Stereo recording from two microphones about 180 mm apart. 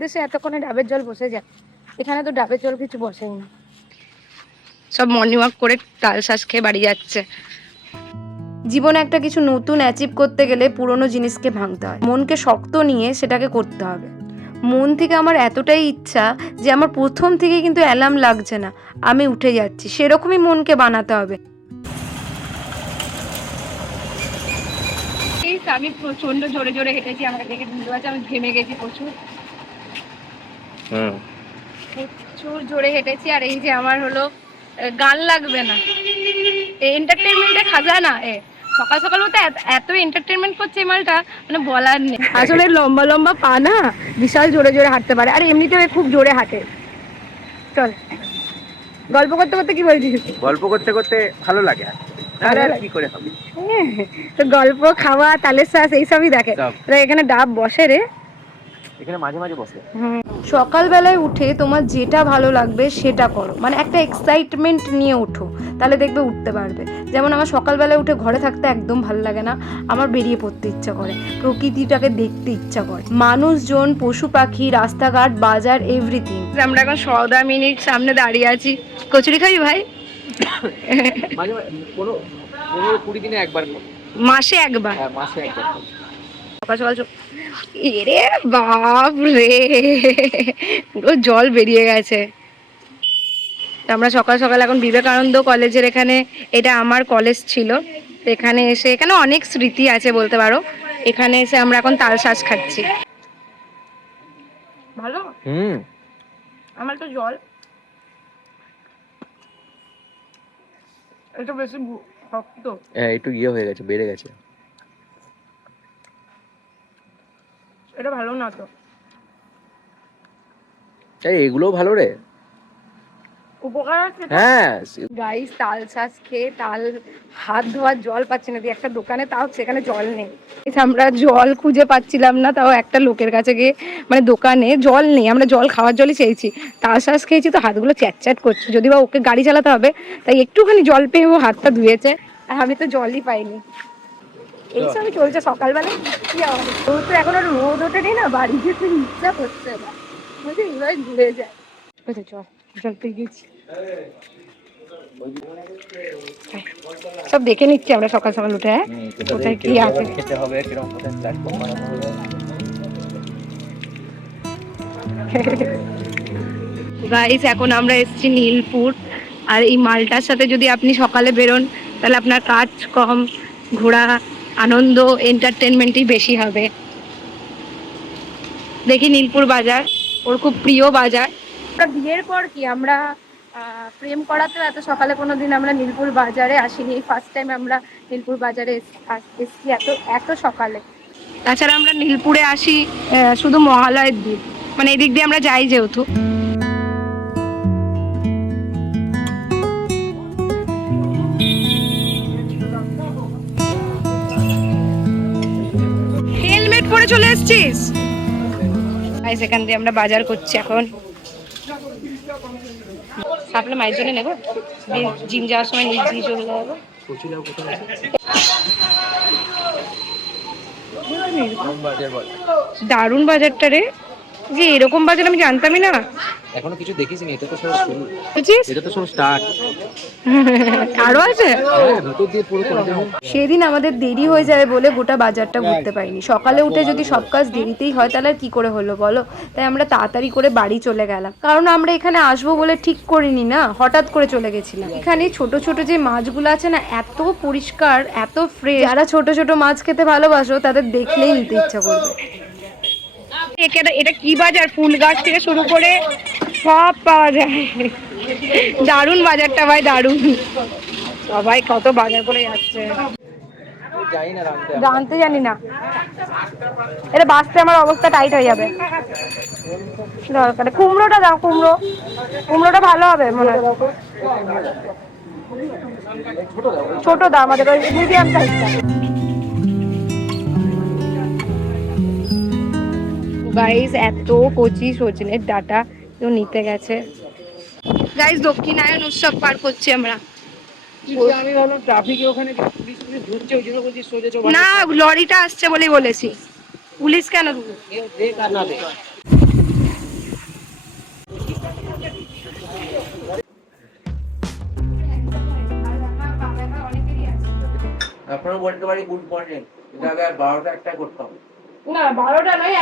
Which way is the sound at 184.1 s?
5° left (ahead or behind).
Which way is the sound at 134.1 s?
Centre (ahead or behind).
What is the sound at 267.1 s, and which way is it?
A woman's voice, centre (ahead or behind).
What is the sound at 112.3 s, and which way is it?
Speech, 10° left (ahead or behind).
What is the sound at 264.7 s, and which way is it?
Speech, 20° left (ahead or behind).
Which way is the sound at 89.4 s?
10° left (ahead or behind).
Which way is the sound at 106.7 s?
10° left (ahead or behind).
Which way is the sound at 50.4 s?
Centre (ahead or behind).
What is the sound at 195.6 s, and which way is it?
Speech, 20° left (ahead or behind).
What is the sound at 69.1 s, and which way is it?
A woman's voice, 5° left (ahead or behind).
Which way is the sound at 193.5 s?
10° left (ahead or behind).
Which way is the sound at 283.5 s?
Centre (ahead or behind).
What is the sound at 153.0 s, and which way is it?
Speech, 10° right (ahead or behind).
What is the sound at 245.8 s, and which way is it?
A woman's voice, 5° left (ahead or behind).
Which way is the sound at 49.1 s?
20° left (ahead or behind).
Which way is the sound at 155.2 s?
40° left (ahead or behind).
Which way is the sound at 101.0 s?
30° left (ahead or behind).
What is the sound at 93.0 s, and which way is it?
Vehicle, 10° left (ahead or behind).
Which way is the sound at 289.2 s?
20° left (ahead or behind).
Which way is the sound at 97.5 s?
10° left (ahead or behind).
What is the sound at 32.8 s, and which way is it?
A woman's voice, centre (ahead or behind).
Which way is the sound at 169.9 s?
5° left (ahead or behind).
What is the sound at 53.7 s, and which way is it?
A woman's voice, 20° left (ahead or behind).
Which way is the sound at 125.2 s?
Centre (ahead or behind).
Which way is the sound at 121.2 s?
20° left (ahead or behind).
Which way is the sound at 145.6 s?
10° left (ahead or behind).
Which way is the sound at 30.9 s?
10° left (ahead or behind).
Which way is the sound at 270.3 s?
Centre (ahead or behind).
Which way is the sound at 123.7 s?
10° left (ahead or behind).